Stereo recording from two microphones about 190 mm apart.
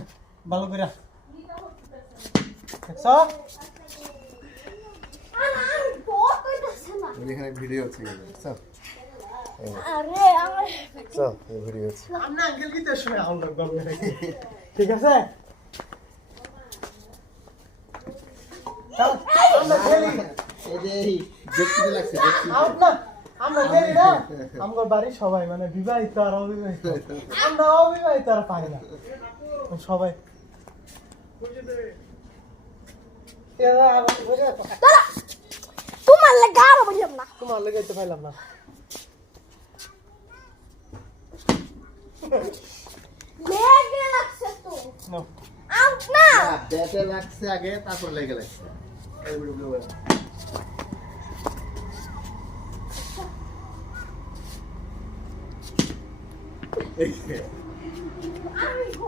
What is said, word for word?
ভালো করে দেখছো এখানে ভিডিও আছে দেখছো আরে আমার দেখছো এই ভিডিও আছে আমরা আঙ্কেল কি তো শুনে আউল গল্প ঠিক আছে চল আমরা খেলি এই যে দেখতে লাগছে দেখতে আউট না আমরা খেলি না আমগো বাড়ি সবাই মানে বিবাহিত আর অবিবাহিত আমরা অবিবাহিত আর পাই না সবাই এরা আবার বুঝে দাঁড়া তোমার লাগা আর বললাম না তোমার লাগা তো পাইলাম না লেগে লাগছে তো নো আউট না ব্যাটে লাগছে আগে তারপর লেগে লাগছে এই ভিডিও বল এই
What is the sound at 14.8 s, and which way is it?
Speech, 40° left (ahead or behind).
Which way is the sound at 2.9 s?
15° right (ahead or behind).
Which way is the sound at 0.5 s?
15° right (ahead or behind).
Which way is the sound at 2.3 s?
5° left (ahead or behind).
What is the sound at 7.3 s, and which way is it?
Speech, centre (ahead or behind).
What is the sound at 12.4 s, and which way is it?
A woman's voice, 60° left (ahead or behind).